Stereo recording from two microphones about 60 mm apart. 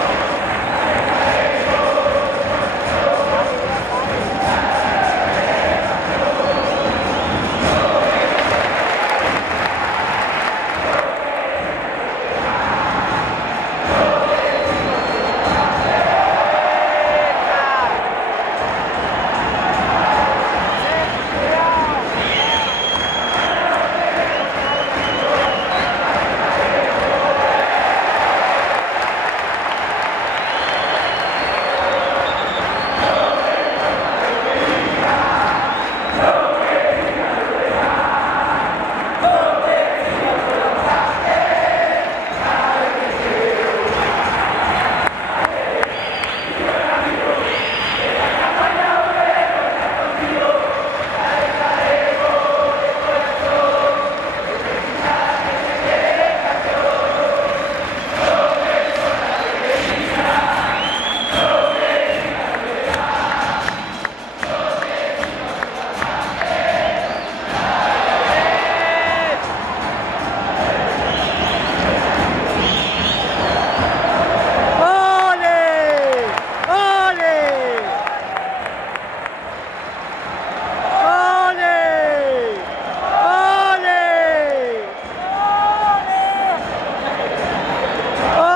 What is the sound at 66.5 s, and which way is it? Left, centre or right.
Crowd, centre.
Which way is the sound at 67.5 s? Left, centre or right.
Centre.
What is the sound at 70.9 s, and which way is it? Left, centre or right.
Crowd, right.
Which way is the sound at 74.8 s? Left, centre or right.
Centre.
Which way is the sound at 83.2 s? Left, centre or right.
Centre.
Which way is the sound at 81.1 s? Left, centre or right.
Centre.